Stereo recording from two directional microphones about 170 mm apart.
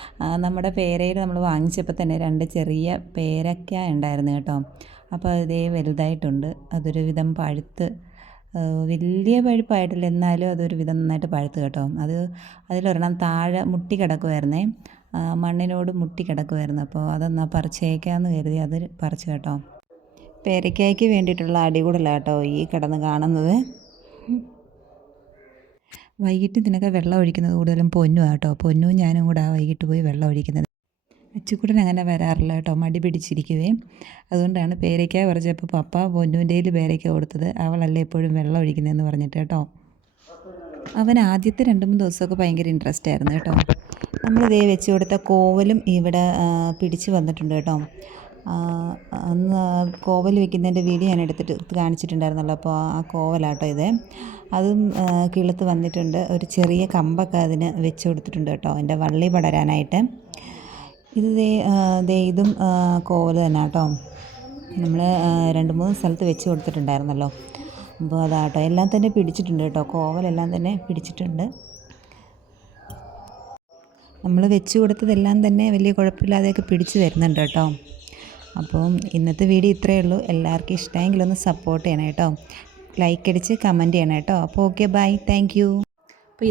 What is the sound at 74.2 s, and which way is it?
Speech, 50° right (ahead or behind).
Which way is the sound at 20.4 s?
55° right (ahead or behind).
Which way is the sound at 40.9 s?
60° right (ahead or behind).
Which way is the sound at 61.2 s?
40° right (ahead or behind).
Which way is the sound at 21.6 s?
50° right (ahead or behind).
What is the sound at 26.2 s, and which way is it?
Speech, 55° right (ahead or behind).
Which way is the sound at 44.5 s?
50° right (ahead or behind).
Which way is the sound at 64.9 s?
40° right (ahead or behind).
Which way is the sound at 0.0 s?
35° right (ahead or behind).